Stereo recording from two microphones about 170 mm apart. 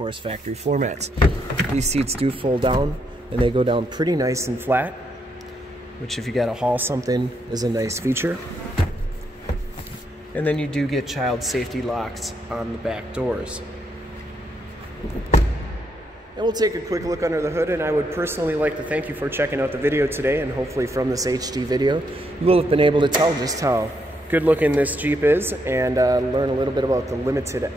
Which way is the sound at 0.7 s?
45° right (ahead or behind).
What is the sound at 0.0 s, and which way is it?
Speech, 30° right (ahead or behind).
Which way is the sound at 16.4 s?
25° right (ahead or behind).